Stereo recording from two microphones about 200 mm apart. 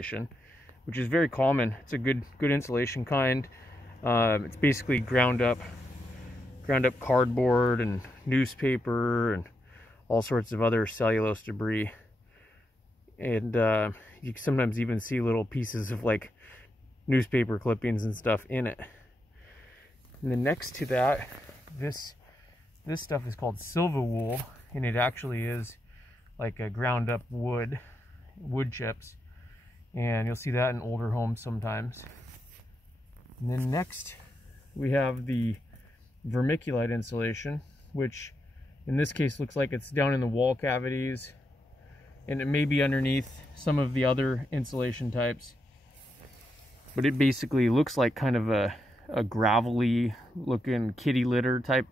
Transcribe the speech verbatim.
which is very common. It's a good good insulation kind. Uh, it's basically ground up ground up cardboard and newspaper and all sorts of other cellulose debris. And uh, you can sometimes even see little pieces of like newspaper clippings and stuff in it. And then next to that, this this stuff is called Silvawool, and it actually is like a ground up wood wood chips, and you'll see that in older homes sometimes. And then next we have the vermiculite insulation, which in this case looks like it's down in the wall cavities, and it may be underneath some of the other insulation types, but it basically looks like kind of a, a gravelly looking kitty litter type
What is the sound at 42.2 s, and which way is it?
Speech, 10° left (ahead or behind).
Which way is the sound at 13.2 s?
10° left (ahead or behind).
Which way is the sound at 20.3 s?
10° left (ahead or behind).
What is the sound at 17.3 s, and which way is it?
Speech, 5° left (ahead or behind).